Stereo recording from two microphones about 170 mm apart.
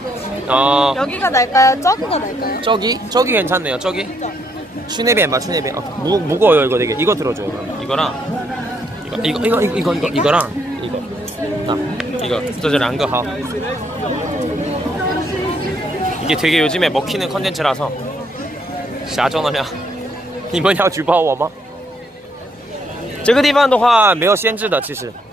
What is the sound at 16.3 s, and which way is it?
A man's voice, centre (ahead or behind).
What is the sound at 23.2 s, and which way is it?
A man's voice, 5° left (ahead or behind).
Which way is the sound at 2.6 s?
25° right (ahead or behind).